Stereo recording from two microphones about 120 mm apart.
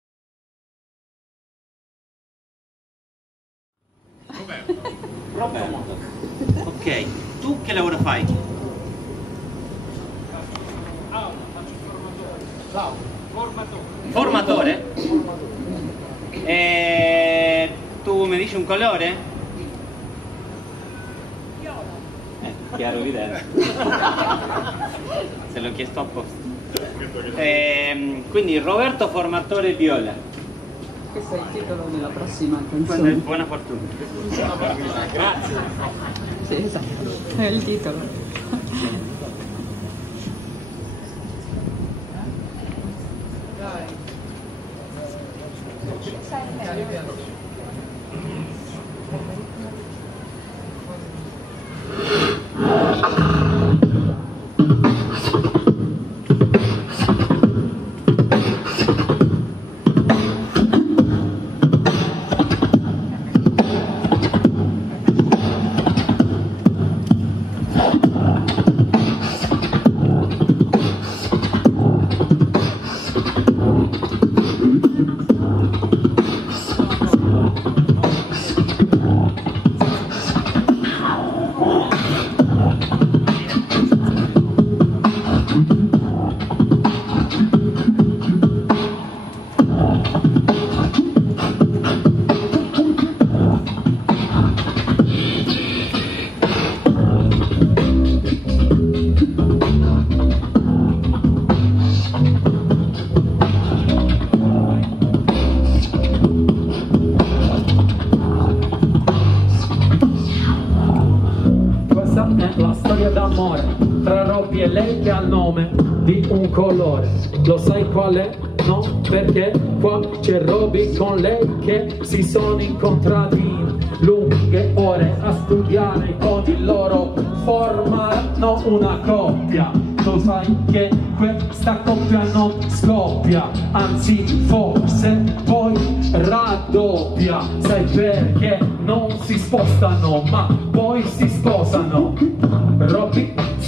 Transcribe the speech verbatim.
Roberto. Roberto. Ok, tu che lavoro fai? Ah, faccio formatore. Formatore. Formatore? Formatore. E tu mi dici un colore? Viola. Eh, chiaro evidente. Se l'ho chiesto apposta. E, quindi Roberto Formatore Viola. Questo è il titolo della prossima canzone. Buona fortuna. Grazie. Sì, esatto, è il titolo. Dai. La storia d'amore tra Robby e lei che ha il nome di un colore. Lo sai qual è? No? Perché qua c'è Robby con lei che si sono incontrati in lunghe ore a studiare con il loro formano una coppia. Lo sai che questa coppia non scoppia, anzi forse poi raddoppia. Sai perché non si spostano ma poi si sposano? Robby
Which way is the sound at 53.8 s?
15° right (ahead or behind).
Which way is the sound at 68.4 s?
40° left (ahead or behind).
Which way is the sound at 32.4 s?
30° right (ahead or behind).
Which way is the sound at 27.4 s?
Centre (ahead or behind).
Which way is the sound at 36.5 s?
25° right (ahead or behind).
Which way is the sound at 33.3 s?
Centre (ahead or behind).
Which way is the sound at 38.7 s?
20° right (ahead or behind).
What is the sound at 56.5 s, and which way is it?
Beatboxing, 25° right (ahead or behind).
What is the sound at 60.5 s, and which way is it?
Beatboxing, 25° left (ahead or behind).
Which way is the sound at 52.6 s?
15° right (ahead or behind).